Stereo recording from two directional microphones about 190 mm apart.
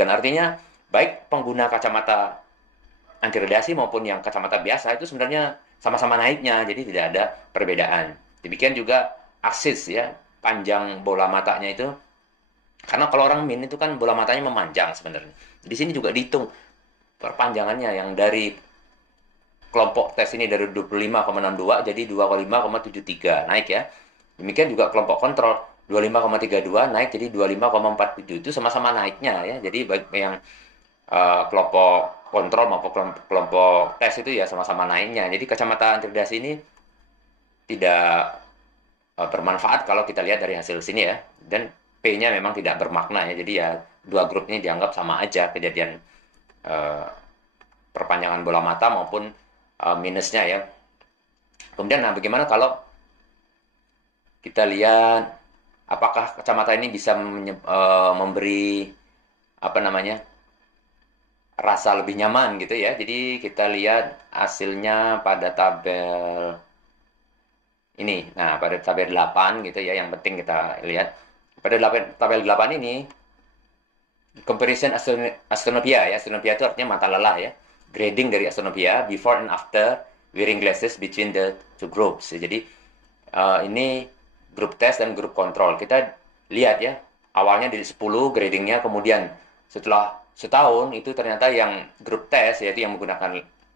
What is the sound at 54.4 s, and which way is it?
Speech, 35° left (ahead or behind).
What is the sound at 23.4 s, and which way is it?
Speech, 40° left (ahead or behind).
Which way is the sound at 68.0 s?
35° left (ahead or behind).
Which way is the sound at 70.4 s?
40° left (ahead or behind).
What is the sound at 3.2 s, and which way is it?
Speech, 40° left (ahead or behind).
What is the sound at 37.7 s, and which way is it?
Speech, 40° left (ahead or behind).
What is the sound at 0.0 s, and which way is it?
Speech, 40° left (ahead or behind).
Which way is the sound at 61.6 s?
35° left (ahead or behind).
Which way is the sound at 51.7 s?
35° left (ahead or behind).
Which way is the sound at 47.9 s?
40° left (ahead or behind).